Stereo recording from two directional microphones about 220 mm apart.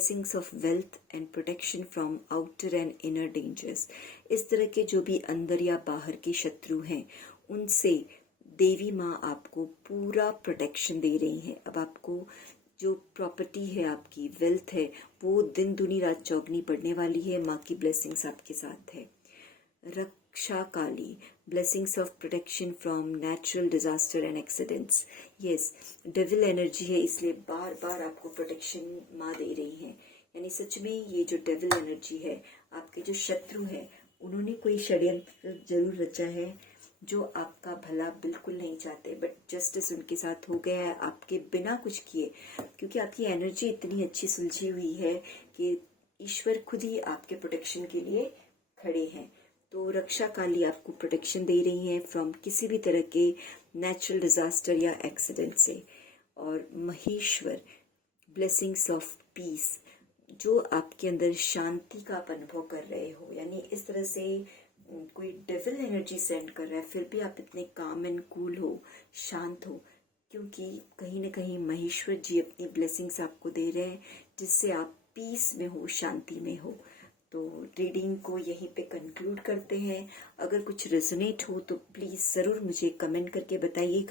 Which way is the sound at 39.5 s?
45° left (ahead or behind).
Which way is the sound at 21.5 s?
40° left (ahead or behind).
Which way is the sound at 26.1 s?
40° left (ahead or behind).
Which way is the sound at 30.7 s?
45° left (ahead or behind).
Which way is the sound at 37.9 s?
45° left (ahead or behind).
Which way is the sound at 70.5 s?
45° left (ahead or behind).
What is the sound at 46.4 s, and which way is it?
Speech, 45° left (ahead or behind).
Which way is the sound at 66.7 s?
50° left (ahead or behind).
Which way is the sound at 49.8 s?
45° left (ahead or behind).